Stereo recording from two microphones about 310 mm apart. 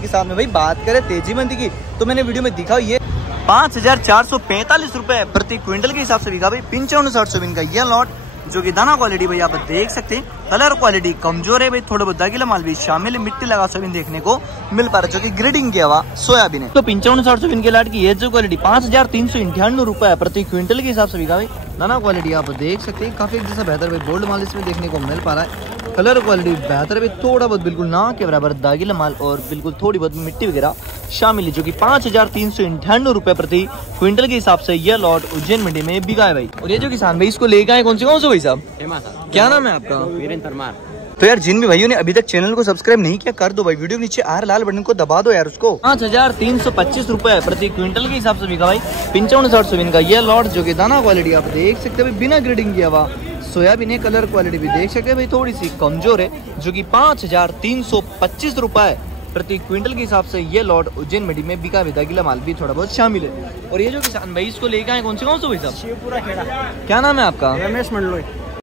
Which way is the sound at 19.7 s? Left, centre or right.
Centre.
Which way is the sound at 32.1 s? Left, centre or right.
Centre.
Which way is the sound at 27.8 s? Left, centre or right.
Centre.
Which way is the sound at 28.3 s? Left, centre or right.
Centre.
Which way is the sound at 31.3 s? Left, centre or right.
Centre.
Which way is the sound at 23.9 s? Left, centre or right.
Centre.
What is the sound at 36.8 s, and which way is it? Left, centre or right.
Speech, centre.